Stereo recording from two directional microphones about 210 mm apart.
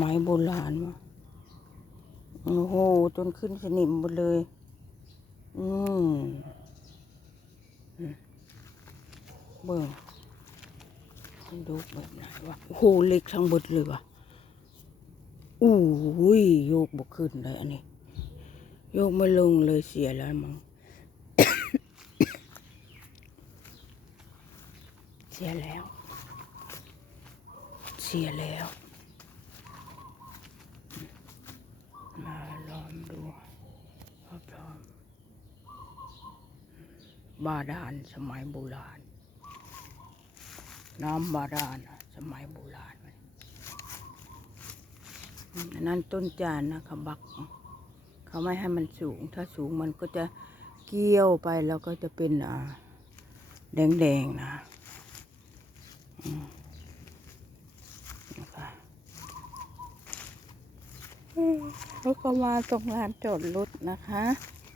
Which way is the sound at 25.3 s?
35° left (ahead or behind).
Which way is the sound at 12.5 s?
35° left (ahead or behind).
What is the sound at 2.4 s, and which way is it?
Speech, 15° left (ahead or behind).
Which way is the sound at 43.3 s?
10° left (ahead or behind).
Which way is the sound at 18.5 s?
40° left (ahead or behind).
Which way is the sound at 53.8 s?
10° right (ahead or behind).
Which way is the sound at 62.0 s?
15° right (ahead or behind).